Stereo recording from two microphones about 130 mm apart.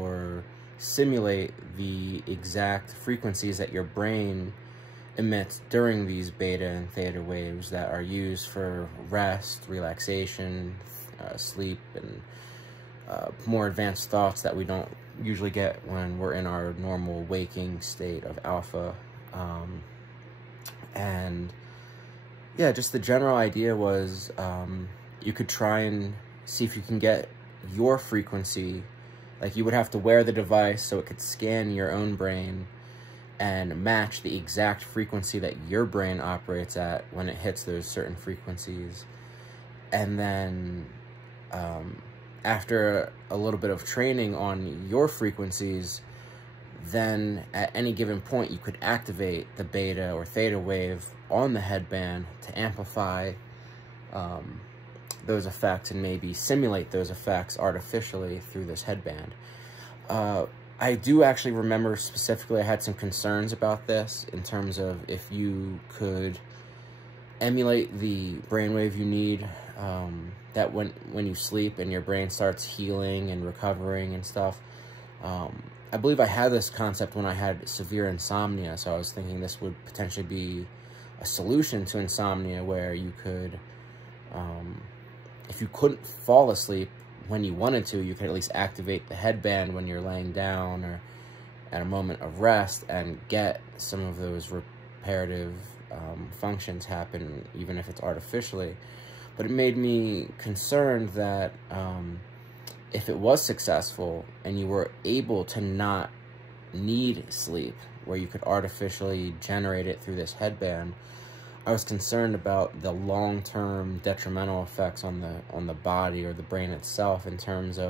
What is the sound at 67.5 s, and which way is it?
Speech, 25° left (ahead or behind).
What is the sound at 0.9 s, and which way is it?
Speech, 20° left (ahead or behind).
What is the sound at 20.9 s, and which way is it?
Speech, 20° left (ahead or behind).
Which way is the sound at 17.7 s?
20° left (ahead or behind).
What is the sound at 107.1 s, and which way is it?
Speech, 20° left (ahead or behind).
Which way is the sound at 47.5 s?
20° left (ahead or behind).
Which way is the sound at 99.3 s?
20° left (ahead or behind).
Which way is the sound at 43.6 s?
20° left (ahead or behind).